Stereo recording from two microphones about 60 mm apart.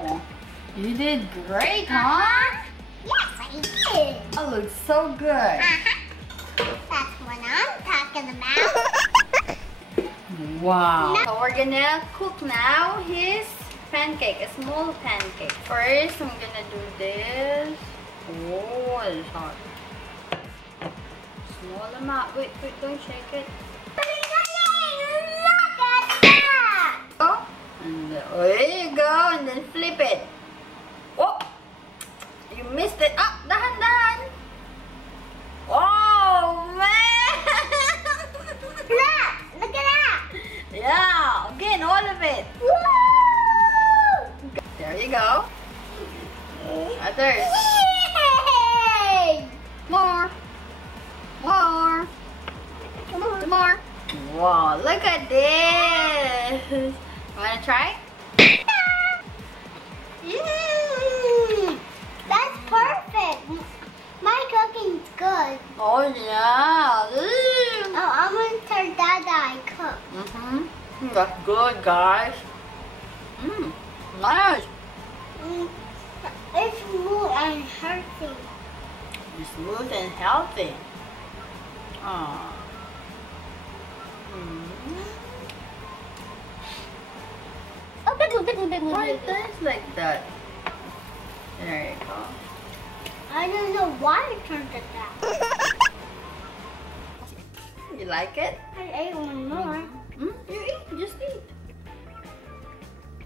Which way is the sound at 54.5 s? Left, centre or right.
Centre.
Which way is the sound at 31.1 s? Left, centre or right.
Left.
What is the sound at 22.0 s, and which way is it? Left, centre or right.
Speech, centre.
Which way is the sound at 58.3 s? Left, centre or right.
Centre.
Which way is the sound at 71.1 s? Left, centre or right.
Centre.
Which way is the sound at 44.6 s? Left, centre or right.
Centre.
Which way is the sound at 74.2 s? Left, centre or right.
Centre.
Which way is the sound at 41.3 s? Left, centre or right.
Centre.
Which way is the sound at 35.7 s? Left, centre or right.
Centre.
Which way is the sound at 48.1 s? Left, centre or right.
Left.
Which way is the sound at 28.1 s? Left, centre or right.
Left.